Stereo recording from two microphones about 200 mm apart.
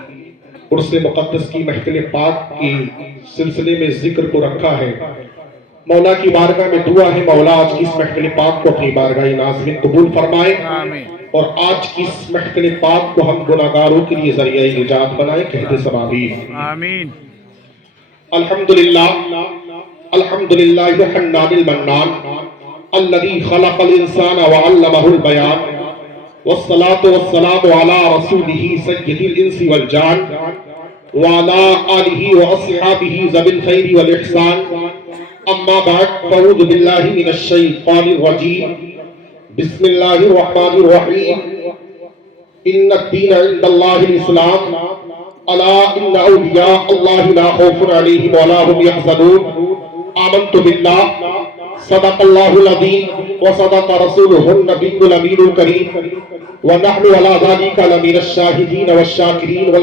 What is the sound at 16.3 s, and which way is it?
A man's voice, 15° right (ahead or behind).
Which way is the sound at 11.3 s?
35° left (ahead or behind).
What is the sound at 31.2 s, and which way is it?
A man's voice, 35° left (ahead or behind).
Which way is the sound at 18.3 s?
35° left (ahead or behind).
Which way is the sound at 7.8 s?
35° left (ahead or behind).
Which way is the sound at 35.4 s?
35° left (ahead or behind).